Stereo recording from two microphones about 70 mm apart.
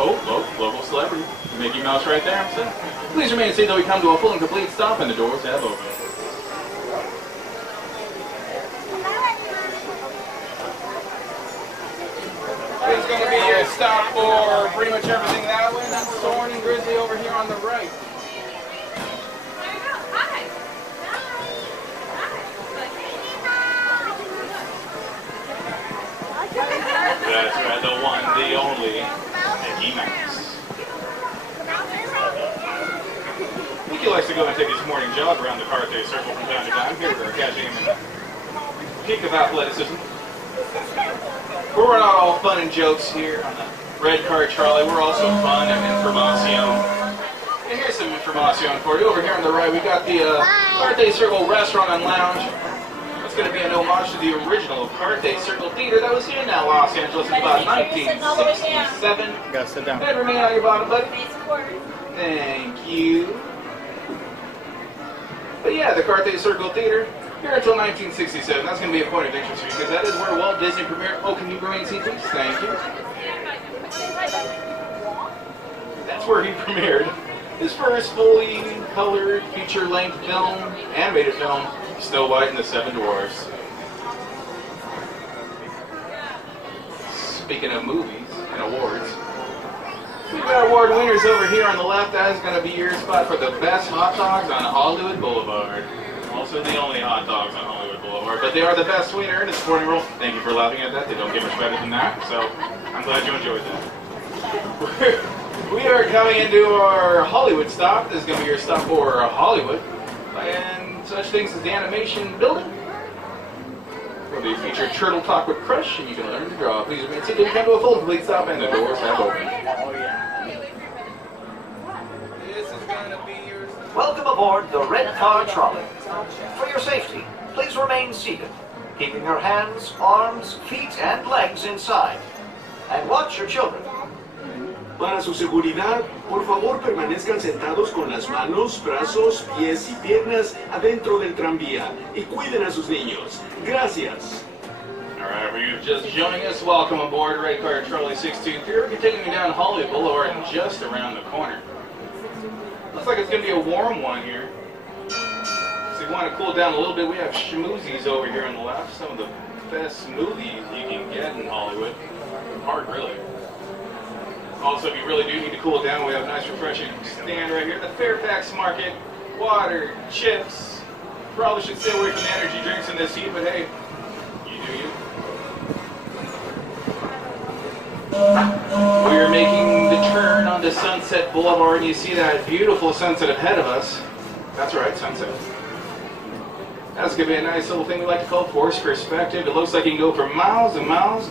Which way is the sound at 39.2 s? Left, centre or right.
Centre.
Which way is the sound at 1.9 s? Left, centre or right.
Centre.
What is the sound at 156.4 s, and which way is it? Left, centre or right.
A man's voice, centre.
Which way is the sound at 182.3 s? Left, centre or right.
Centre.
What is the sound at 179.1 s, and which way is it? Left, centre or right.
Music, centre.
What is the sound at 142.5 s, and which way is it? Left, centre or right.
Speech, right.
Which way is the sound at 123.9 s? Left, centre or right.
Right.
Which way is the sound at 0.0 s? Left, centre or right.
Centre.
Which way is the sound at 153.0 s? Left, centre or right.
Centre.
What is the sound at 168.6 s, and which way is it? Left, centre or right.
A man's voice, centre.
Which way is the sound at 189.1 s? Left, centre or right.
Centre.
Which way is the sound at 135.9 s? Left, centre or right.
Centre.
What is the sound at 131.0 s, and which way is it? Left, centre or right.
A man's voice, centre.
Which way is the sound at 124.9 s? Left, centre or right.
Right.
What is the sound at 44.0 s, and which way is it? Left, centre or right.
Speech, centre.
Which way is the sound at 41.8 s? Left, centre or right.
Centre.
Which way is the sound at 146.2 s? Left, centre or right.
Centre.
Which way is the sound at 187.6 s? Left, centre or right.
Centre.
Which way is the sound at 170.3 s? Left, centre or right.
Centre.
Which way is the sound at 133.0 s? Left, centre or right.
Centre.